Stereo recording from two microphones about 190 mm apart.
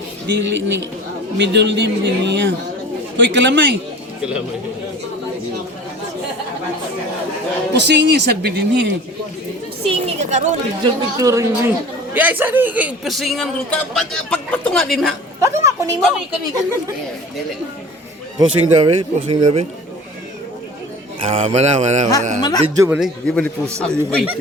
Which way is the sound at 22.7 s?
15° right (ahead or behind).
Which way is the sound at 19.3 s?
30° right (ahead or behind).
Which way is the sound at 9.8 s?
30° right (ahead or behind).